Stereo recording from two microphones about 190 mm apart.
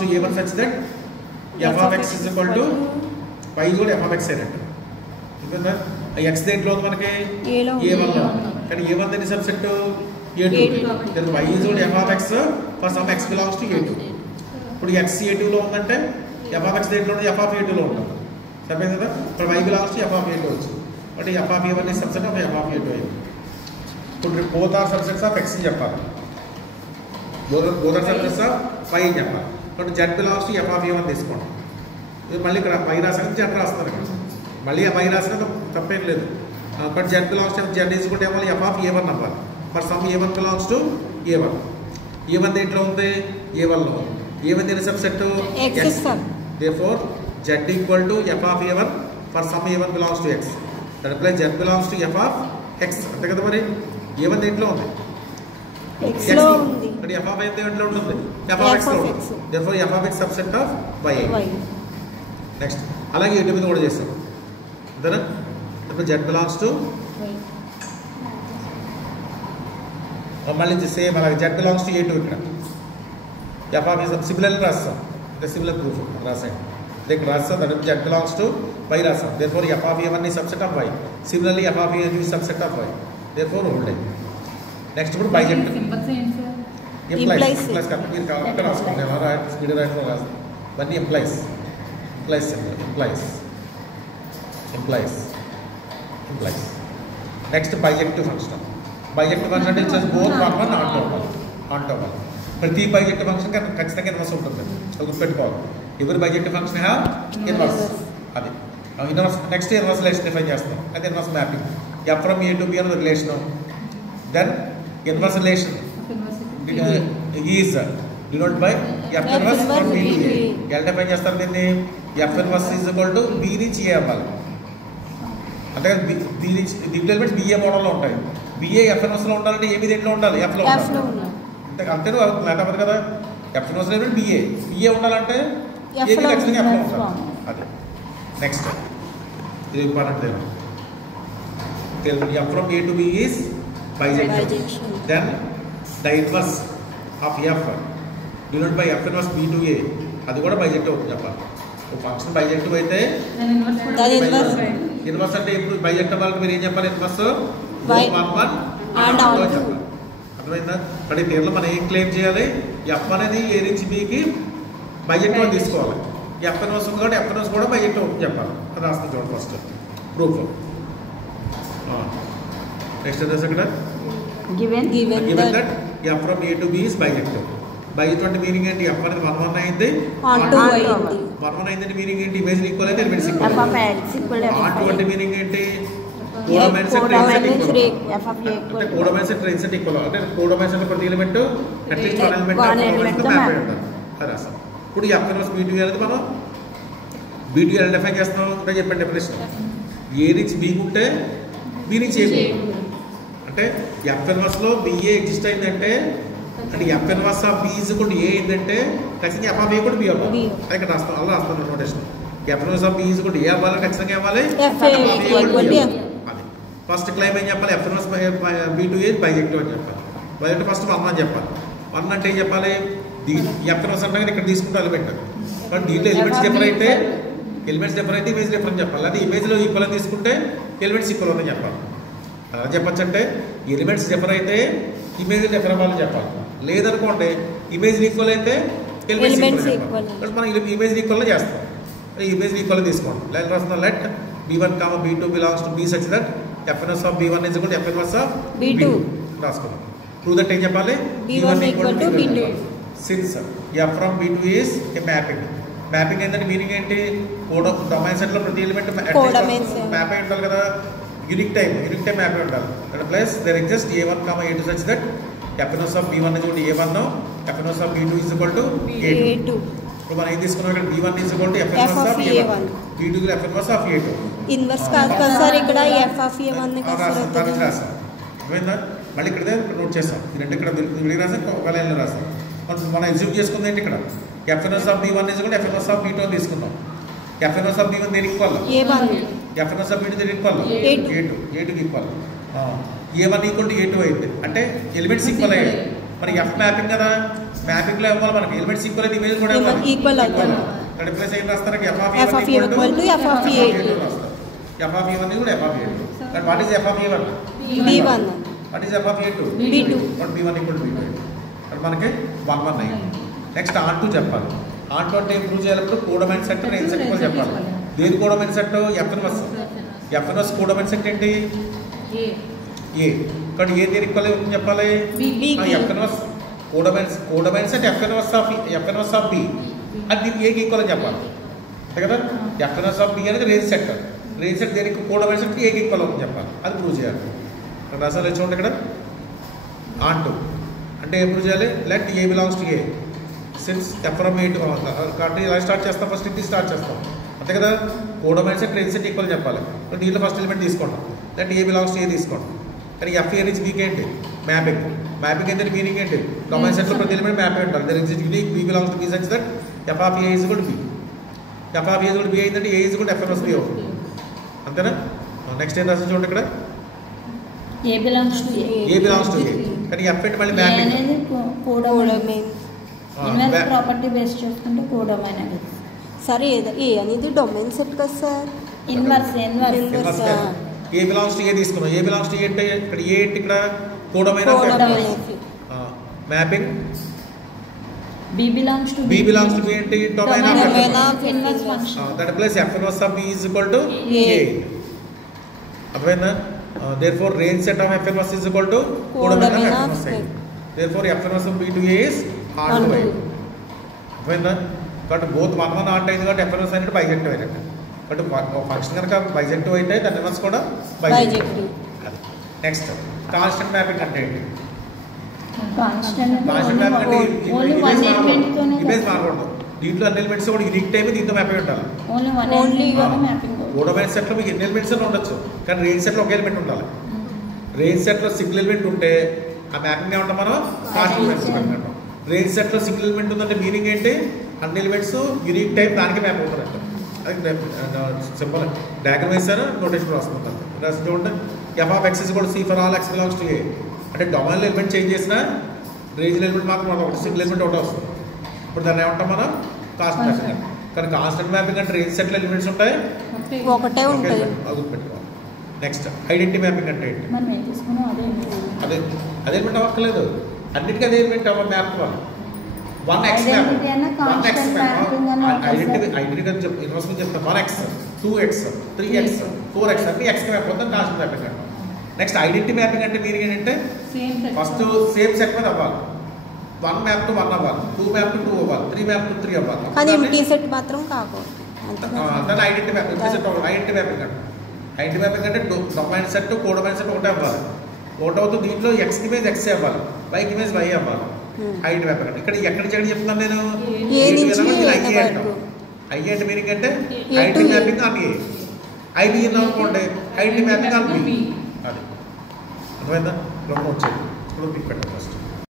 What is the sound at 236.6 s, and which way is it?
A man's voice, 60° right (ahead or behind).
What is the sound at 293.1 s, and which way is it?
A man's voice, 70° right (ahead or behind).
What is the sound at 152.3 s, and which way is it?
A man's voice, 60° right (ahead or behind).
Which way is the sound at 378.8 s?
30° left (ahead or behind).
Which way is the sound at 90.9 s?
65° right (ahead or behind).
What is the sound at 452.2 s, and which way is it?
A man's voice, 60° right (ahead or behind).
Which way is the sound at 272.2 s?
35° left (ahead or behind).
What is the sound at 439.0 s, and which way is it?
A man's voice, 60° right (ahead or behind).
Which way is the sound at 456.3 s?
60° right (ahead or behind).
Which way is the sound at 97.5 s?
65° right (ahead or behind).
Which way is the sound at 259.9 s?
65° right (ahead or behind).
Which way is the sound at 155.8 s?
60° right (ahead or behind).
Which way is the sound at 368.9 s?
70° right (ahead or behind).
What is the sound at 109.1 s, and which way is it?
A man's voice, 60° right (ahead or behind).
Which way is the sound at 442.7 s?
60° right (ahead or behind).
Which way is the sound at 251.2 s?
30° left (ahead or behind).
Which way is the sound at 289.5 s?
70° right (ahead or behind).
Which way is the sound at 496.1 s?
60° right (ahead or behind).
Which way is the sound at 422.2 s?
25° left (ahead or behind).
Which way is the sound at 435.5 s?
60° right (ahead or behind).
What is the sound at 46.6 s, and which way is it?
A man's voice, 65° right (ahead or behind).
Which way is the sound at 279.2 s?
65° right (ahead or behind).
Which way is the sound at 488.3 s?
60° right (ahead or behind).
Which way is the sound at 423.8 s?
65° right (ahead or behind).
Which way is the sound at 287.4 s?
65° right (ahead or behind).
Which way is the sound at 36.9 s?
65° right (ahead or behind).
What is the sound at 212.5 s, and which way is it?
A man's voice, 60° right (ahead or behind).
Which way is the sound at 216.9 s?
60° right (ahead or behind).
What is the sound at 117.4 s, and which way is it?
A man's voice, 65° right (ahead or behind).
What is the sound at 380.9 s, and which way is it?
A man's voice, 65° right (ahead or behind).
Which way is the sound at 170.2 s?
55° right (ahead or behind).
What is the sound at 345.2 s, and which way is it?
A man's voice, 65° right (ahead or behind).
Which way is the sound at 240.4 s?
70° right (ahead or behind).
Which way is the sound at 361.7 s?
70° right (ahead or behind).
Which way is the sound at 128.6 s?
65° right (ahead or behind).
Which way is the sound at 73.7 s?
65° right (ahead or behind).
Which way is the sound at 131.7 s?
65° right (ahead or behind).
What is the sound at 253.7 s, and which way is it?
A man's voice, 65° right (ahead or behind).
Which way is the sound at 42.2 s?
70° right (ahead or behind).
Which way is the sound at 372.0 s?
30° left (ahead or behind).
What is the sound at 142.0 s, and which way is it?
A man's voice, 55° right (ahead or behind).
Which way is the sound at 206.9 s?
60° right (ahead or behind).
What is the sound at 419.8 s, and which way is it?
A man's voice, 65° right (ahead or behind).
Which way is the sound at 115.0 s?
65° right (ahead or behind).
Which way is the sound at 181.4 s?
55° right (ahead or behind).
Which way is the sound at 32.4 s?
65° right (ahead or behind).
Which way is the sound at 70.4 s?
65° right (ahead or behind).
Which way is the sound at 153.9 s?
30° left (ahead or behind).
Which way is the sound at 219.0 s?
60° right (ahead or behind).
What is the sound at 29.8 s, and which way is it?
A man's voice, 65° right (ahead or behind).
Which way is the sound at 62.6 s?
65° right (ahead or behind).